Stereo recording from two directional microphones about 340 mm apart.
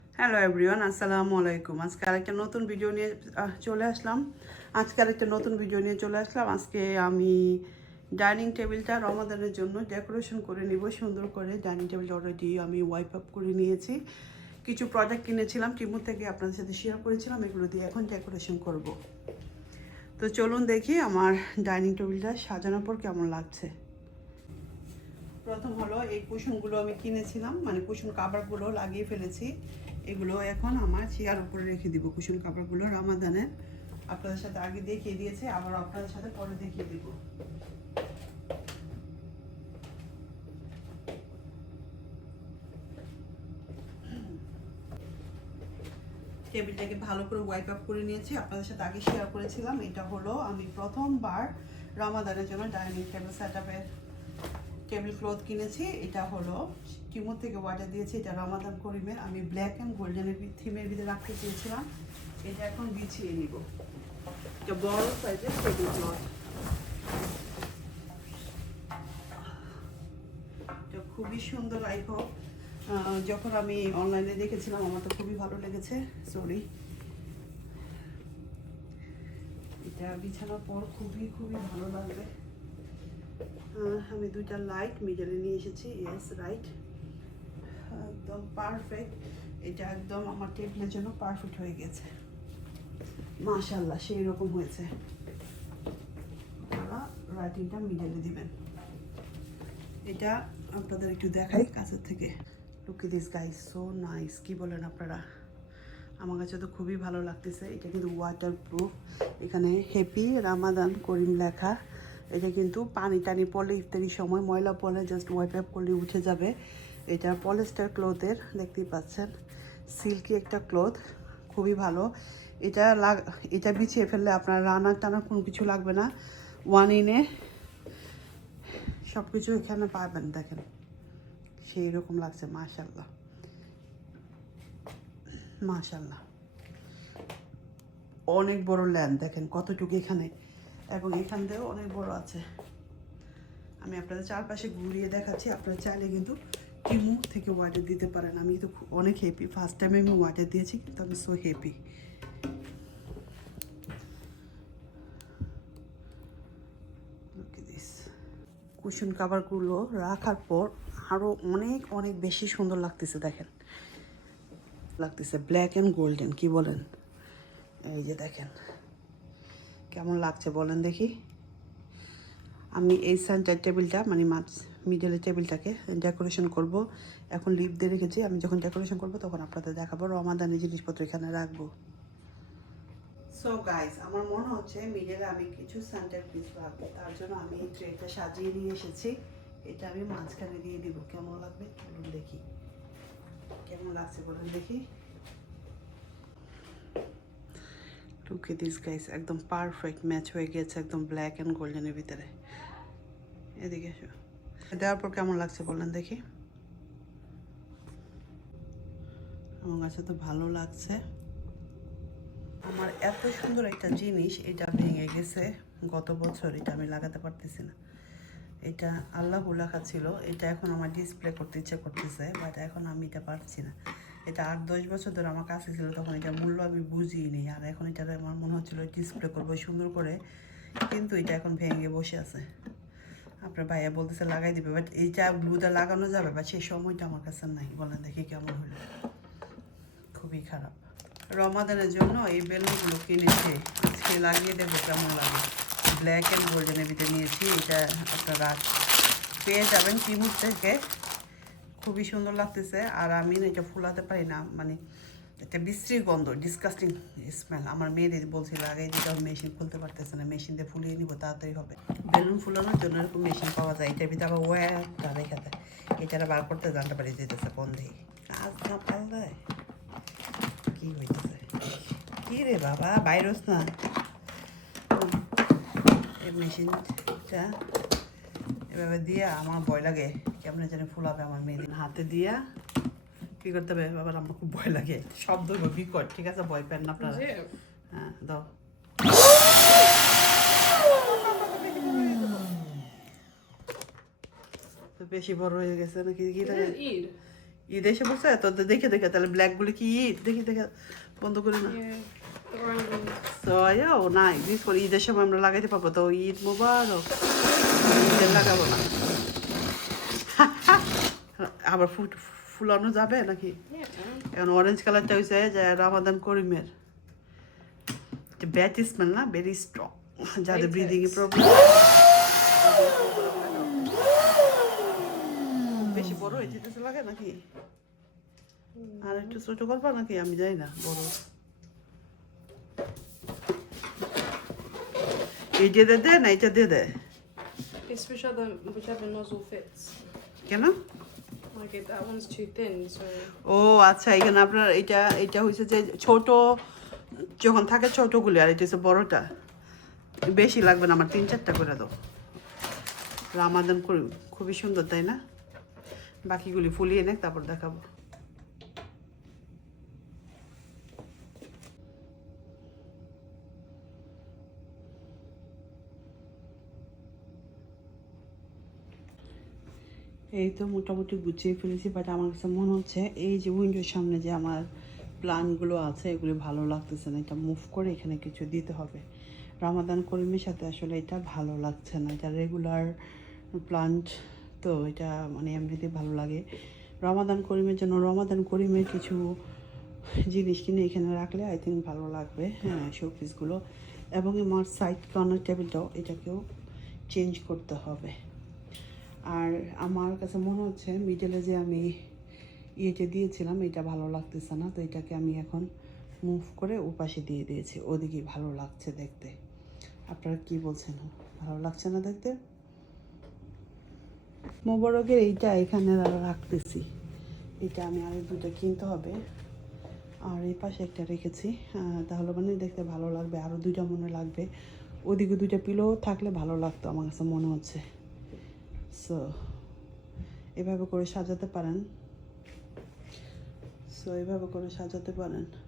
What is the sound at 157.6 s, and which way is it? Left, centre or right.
Whispering, centre.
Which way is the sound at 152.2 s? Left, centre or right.
Centre.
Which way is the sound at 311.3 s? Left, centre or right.
Left.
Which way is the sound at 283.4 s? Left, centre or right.
Left.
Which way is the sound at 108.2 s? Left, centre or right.
Centre.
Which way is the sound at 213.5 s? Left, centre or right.
Left.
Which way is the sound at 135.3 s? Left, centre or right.
Centre.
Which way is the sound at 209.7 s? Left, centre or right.
Centre.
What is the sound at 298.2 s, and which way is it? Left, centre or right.
Speech, left.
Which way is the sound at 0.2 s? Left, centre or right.
Centre.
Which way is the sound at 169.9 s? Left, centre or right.
Centre.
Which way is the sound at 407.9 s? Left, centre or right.
Centre.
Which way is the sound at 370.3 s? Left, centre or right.
Centre.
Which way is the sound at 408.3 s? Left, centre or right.
Centre.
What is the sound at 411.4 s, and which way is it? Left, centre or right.
Speech, centre.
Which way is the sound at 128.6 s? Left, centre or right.
Centre.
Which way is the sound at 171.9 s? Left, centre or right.
Centre.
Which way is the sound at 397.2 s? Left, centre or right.
Centre.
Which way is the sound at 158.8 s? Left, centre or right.
Centre.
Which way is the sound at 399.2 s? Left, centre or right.
Centre.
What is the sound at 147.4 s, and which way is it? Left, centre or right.
Speech, left.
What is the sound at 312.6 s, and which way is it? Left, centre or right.
Speech, left.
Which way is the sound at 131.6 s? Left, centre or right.
Centre.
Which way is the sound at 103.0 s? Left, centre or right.
Centre.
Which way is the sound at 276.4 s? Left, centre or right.
Left.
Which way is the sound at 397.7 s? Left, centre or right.
Centre.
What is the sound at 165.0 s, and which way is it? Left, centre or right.
Speech, centre.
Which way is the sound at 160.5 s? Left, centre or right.
Centre.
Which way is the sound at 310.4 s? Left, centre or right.
Left.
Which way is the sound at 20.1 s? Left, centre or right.
Centre.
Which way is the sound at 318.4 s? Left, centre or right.
Left.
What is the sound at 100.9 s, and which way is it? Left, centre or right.
Speech, left.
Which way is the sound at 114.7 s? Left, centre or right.
Centre.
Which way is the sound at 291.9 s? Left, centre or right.
Centre.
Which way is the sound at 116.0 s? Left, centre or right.
Centre.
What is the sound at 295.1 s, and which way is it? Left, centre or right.
Speech, centre.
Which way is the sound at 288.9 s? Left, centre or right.
Centre.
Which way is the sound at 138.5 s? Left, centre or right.
Centre.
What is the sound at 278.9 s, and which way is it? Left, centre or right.
Speech, left.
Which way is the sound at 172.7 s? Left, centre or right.
Centre.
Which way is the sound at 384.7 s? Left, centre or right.
Centre.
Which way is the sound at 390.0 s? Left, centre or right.
Centre.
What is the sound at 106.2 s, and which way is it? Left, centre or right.
Speech, centre.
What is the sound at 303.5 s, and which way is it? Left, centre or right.
Speech, left.